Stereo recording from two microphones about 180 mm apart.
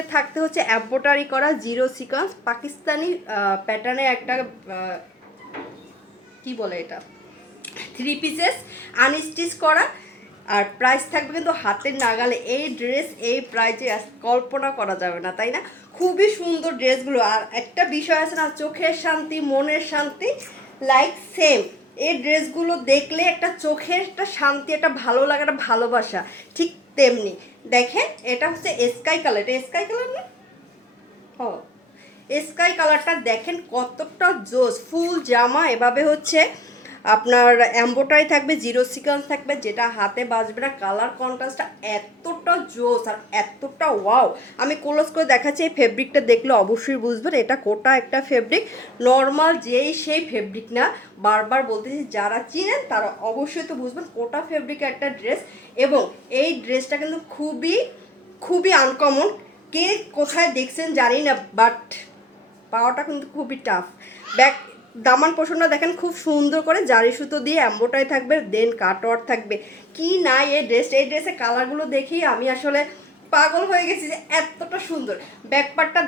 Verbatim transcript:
থাকতে হচ্ছে এমব্রয়ডারি করা জিরো সিকোয়েন্স পাকিস্তানি প্যাটার্নের একটা কি বলে এটা থ্রি পিসেস আনস্টিচ করা। আর প্রাইস থাকবে কিন্তু হাতের নাগালে। এই ড্রেস এই প্রাইসে কল্পনা করা যাবে না, তাই না? খুবই সুন্দর ড্রেসগুলো। আর একটা বিষয় আছে না, চোখের শান্তি মনের শান্তি লাইক সেম। এই ড্রেসগুলো দেখলে একটা চোখের একটা শান্তি, একটা ভালো লাগা, একটা ভালোবাসা ঠিক তেমনি। দেখেন এটা হচ্ছে স্কাই কালার, এটা স্কাই কালার না? ও স্কাই কালারটা দেখেন কতটা জোস। ফুল জামা এভাবে হচ্ছে আপনার এমব্রয়ডারি থাকবে, জিরো সিকোয়েন্স থাকবে, যেটা হাতে বাজবে না। কালার কন্ট্রাস্টটা এতটা জোস আর এতটা ওয়াও। আমি ক্লোজ করে দেখাচ্ছি, এই ফেব্রিকটা দেখলে অবশ্যই বুঝবেন এটা কোটা একটা ফেব্রিক, নর্মাল যেই সেই ফেব্রিক না। বারবার বলতেছি, যারা চিনেন তারা অবশ্যই তো বুঝবেন কোটা ফেব্রিকের একটা ড্রেস। এবং এই ড্রেসটা কিন্তু খুবই খুবই আনকমন। কে কোথায় দেখছেন জানি না, বাট পাওয়াটা কিন্তু খুবই টাফ। ব্যাক দামান পোষণটা দেখেন খুব সুন্দর করে জারি সুতো দিয়ে এমব্রয়ডারি থাকবে, দেন কাটওয়ার্ক থাকবে। কি নাই এই ড্রেস, এই ড্রেসের কালারগুলো দেখেই আমি আসলে পাগল হয়ে গেছি যে এতটা সুন্দর। ব্যাক পার্টটা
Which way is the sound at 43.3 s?
10° left (ahead or behind).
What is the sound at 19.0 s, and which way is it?
A woman's voice, 15° left (ahead or behind).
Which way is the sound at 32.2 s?
10° left (ahead or behind).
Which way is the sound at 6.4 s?
10° left (ahead or behind).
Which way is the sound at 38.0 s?
15° left (ahead or behind).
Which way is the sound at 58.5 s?
15° left (ahead or behind).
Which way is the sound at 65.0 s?
15° left (ahead or behind).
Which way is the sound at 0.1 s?
10° left (ahead or behind).